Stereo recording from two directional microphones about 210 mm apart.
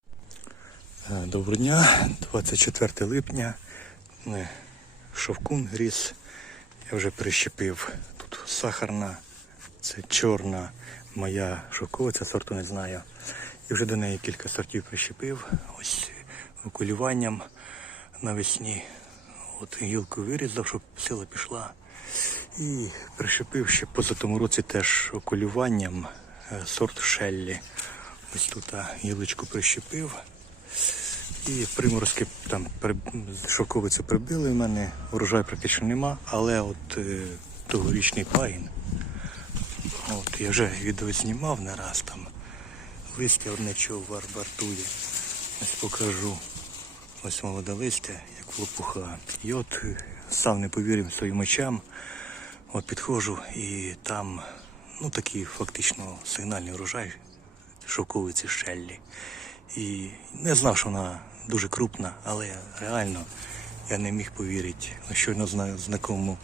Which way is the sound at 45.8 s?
5° right (ahead or behind).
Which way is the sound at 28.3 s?
5° right (ahead or behind).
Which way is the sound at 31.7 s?
5° left (ahead or behind).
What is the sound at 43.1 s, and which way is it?
Speech, 10° left (ahead or behind).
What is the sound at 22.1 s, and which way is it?
Speech, 10° left (ahead or behind).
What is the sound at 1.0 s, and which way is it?
Speech, 20° left (ahead or behind).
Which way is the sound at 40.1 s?
5° right (ahead or behind).